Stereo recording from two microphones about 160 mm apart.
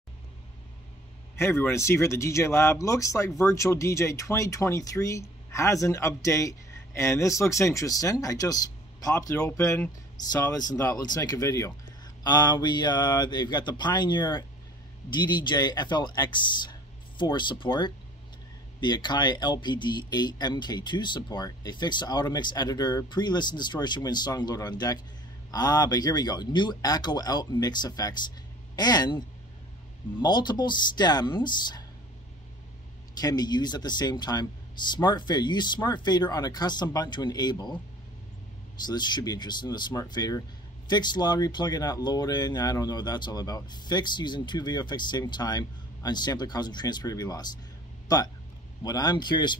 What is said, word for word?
Hey everyone, it's Steve here at the D J Lab. Looks like Virtual D J twenty twenty-three has an update, and this looks interesting. I just popped it open, saw this, and thought, let's make a video. Uh, we uh, they've got the Pioneer D D J F L X four support, the Akai L P D eight M K two support. They fixed the Automix editor, pre-listen distortion when song load on deck. Ah, but here we go. New echo out mix effects and multiple stems can be used at the same time. Smart fader. Use smart fader on a custom button to enable. So this should be interesting. The smart fader. Fixed lottery plugin at loading. I don't know what that's all about. Fix using two video effects at the same time on sampler causing transfer to be lost. But what I'm curious about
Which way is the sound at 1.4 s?
15° left (ahead or behind).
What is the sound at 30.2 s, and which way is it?
Speech, 30° left (ahead or behind).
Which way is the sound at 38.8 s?
25° left (ahead or behind).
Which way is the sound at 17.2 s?
30° left (ahead or behind).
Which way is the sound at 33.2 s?
25° left (ahead or behind).